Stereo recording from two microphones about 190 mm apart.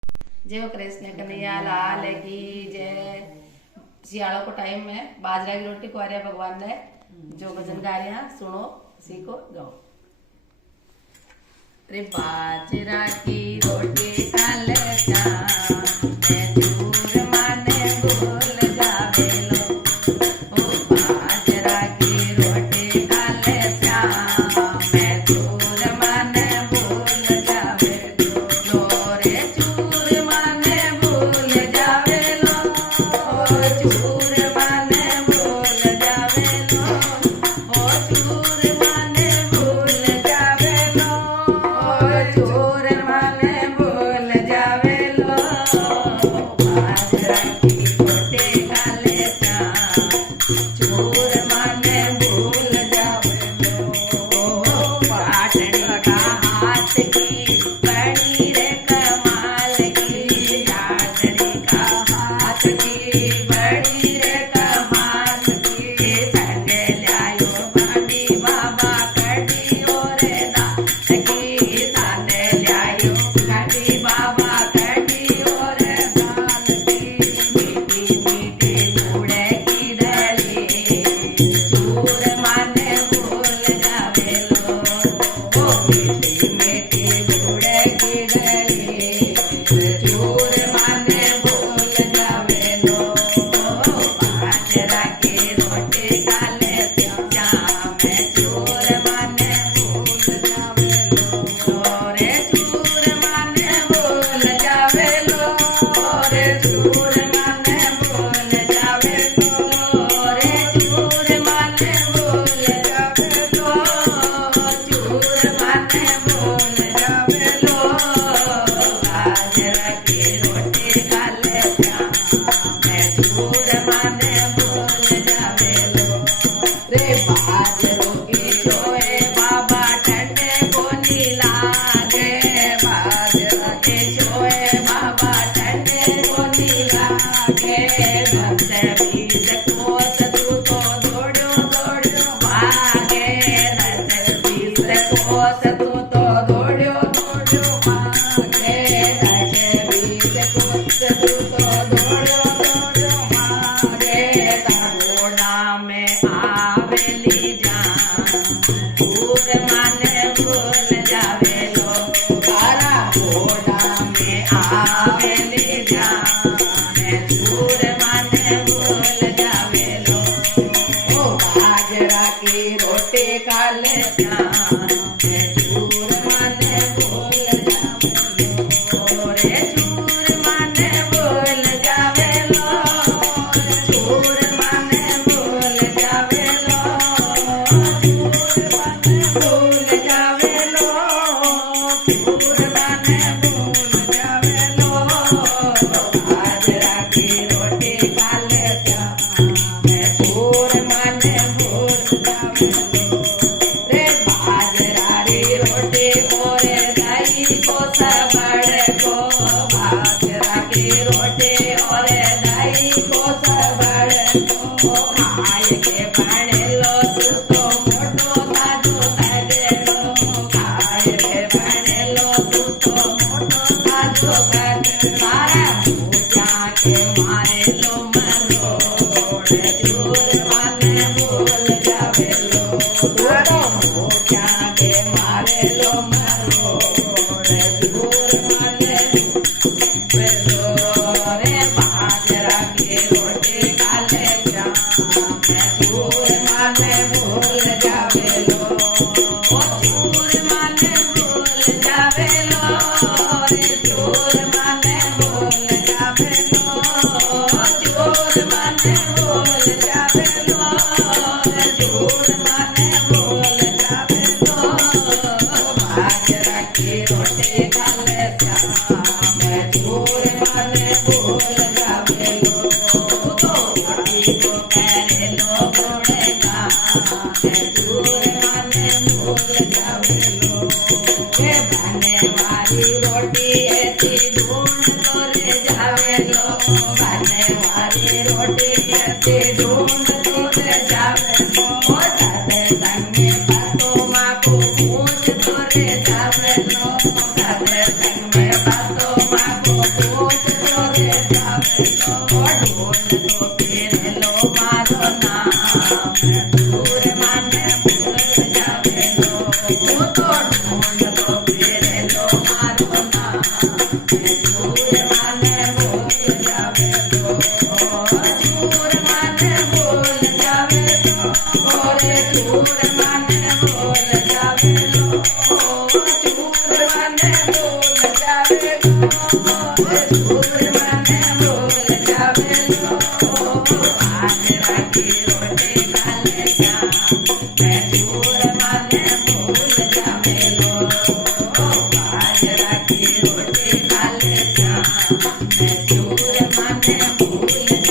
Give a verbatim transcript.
जय कृष्ण कन्हैया लाल की जय। सियालों को टाइम में बाजरा की रोटी कुआरिया भगवान ने जो भजन गा रहे हैं सुनो सीखो गाओ। रे बाजरा की रोटी खा ले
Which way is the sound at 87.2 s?
20° right (ahead or behind).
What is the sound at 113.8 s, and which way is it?
Music, 20° right (ahead or behind).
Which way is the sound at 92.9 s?
20° right (ahead or behind).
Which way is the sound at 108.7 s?
20° right (ahead or behind).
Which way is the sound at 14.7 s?
20° right (ahead or behind).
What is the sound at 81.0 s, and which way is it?
Music, 20° right (ahead or behind).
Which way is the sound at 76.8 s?
20° right (ahead or behind).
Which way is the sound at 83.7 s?
20° right (ahead or behind).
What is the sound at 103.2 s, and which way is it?
Music, 20° right (ahead or behind).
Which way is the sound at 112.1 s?
20° right (ahead or behind).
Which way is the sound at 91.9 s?
20° right (ahead or behind).